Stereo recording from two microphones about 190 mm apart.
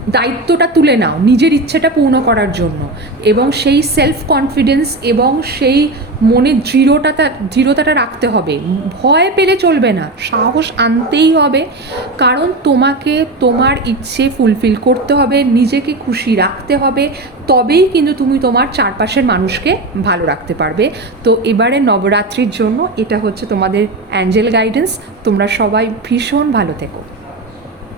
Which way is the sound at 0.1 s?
60° right (ahead or behind).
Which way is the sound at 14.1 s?
65° right (ahead or behind).